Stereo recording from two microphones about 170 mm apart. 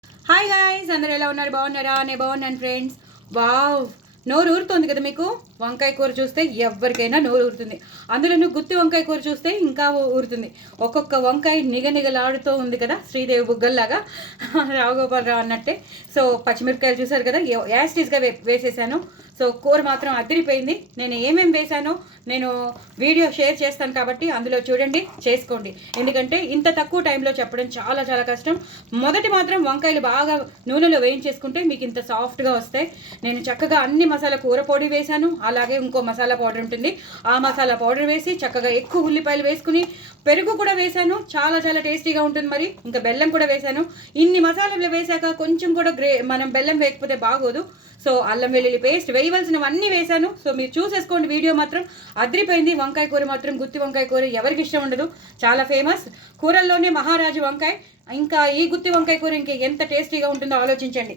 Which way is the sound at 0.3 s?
25° right (ahead or behind).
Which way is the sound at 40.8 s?
25° right (ahead or behind).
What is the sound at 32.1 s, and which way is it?
A woman's voice, 25° right (ahead or behind).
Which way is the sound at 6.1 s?
25° right (ahead or behind).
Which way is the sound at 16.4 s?
25° right (ahead or behind).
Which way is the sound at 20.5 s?
25° right (ahead or behind).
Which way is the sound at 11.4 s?
25° right (ahead or behind).